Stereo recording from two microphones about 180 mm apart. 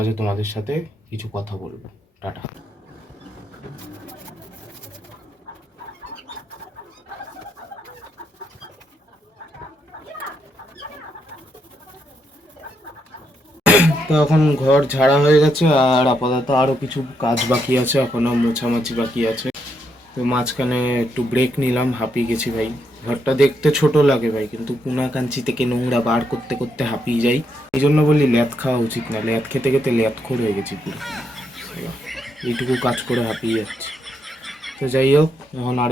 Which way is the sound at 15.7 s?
30° left (ahead or behind).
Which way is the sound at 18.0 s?
10° right (ahead or behind).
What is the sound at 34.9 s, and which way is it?
Speech, 10° right (ahead or behind).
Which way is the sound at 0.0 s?
15° right (ahead or behind).